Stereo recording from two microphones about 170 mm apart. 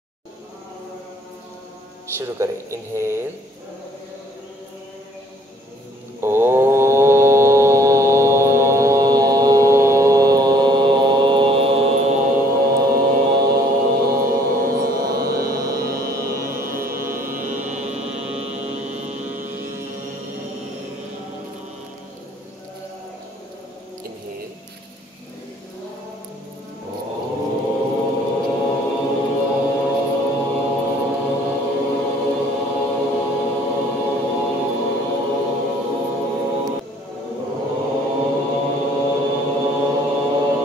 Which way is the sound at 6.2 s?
15° right (ahead or behind).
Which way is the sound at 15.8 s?
60° right (ahead or behind).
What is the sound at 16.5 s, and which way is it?
Music, 55° right (ahead or behind).